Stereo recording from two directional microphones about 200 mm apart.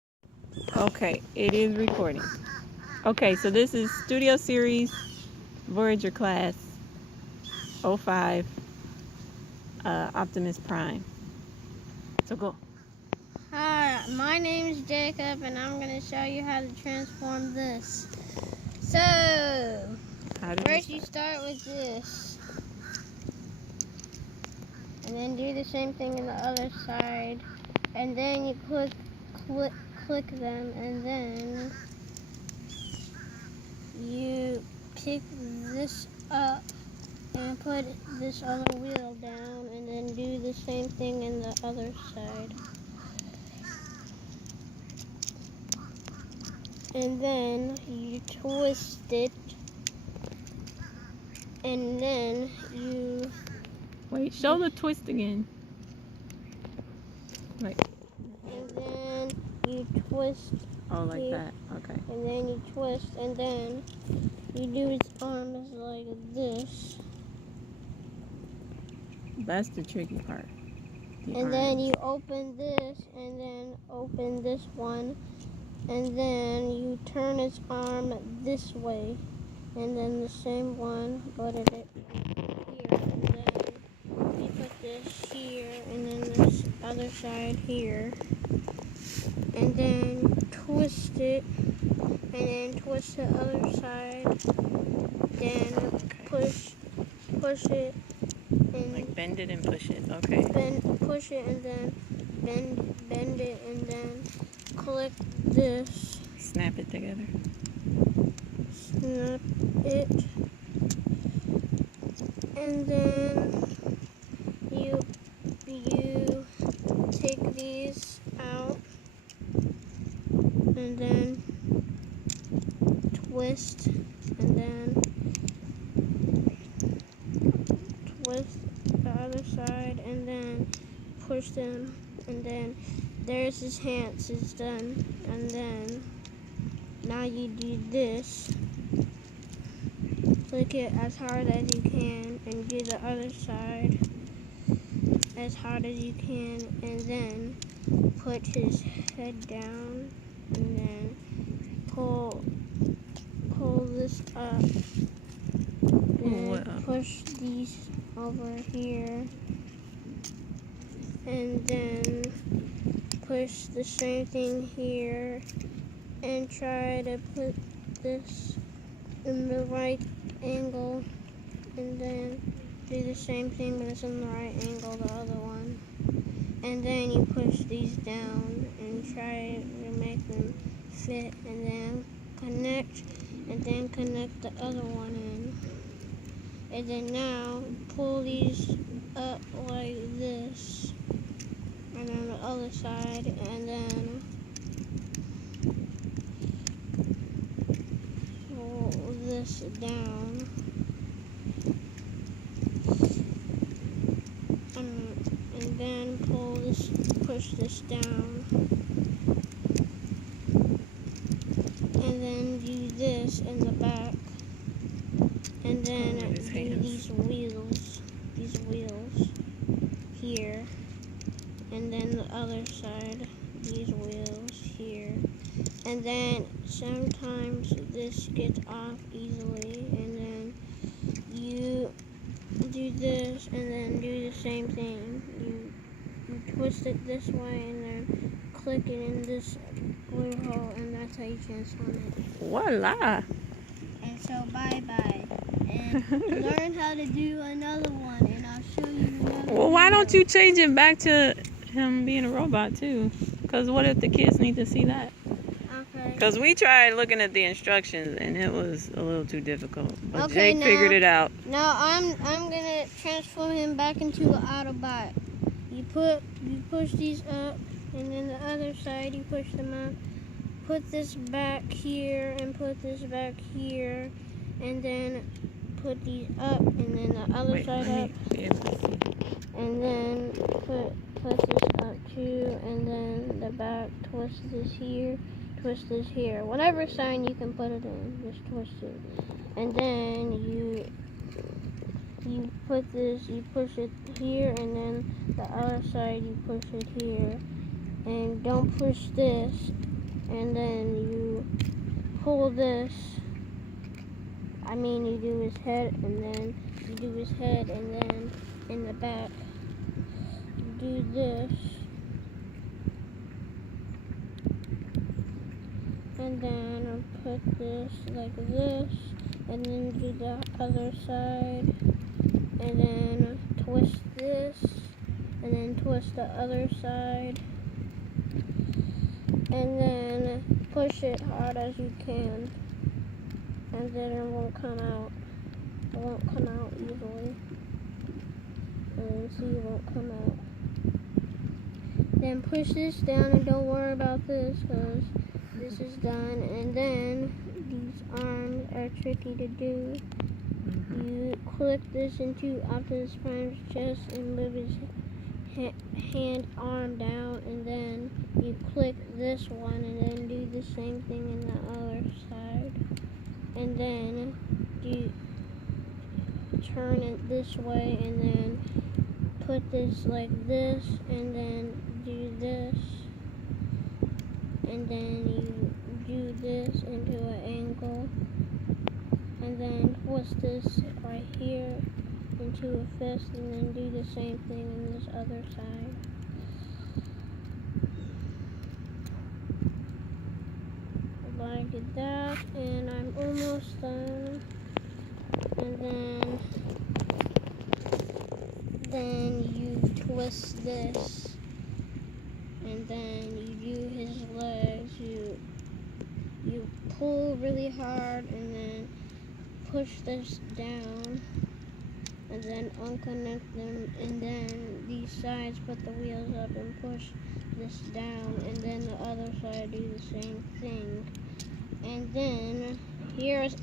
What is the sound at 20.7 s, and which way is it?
A child's voice, 30° right (ahead or behind).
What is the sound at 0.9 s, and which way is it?
Speech, centre (ahead or behind).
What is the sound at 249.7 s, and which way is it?
Speech, 15° left (ahead or behind).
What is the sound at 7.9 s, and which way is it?
Speech, centre (ahead or behind).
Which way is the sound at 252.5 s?
5° left (ahead or behind).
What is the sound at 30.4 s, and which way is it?
Speech, 20° right (ahead or behind).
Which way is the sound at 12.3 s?
Centre (ahead or behind).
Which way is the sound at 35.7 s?
30° right (ahead or behind).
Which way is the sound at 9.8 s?
Centre (ahead or behind).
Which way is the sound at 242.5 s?
30° right (ahead or behind).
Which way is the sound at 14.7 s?
30° right (ahead or behind).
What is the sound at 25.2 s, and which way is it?
Speech, 20° right (ahead or behind).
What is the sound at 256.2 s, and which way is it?
Speech, 10° left (ahead or behind).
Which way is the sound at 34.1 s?
30° right (ahead or behind).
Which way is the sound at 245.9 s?
35° right (ahead or behind).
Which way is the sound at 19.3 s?
40° right (ahead or behind).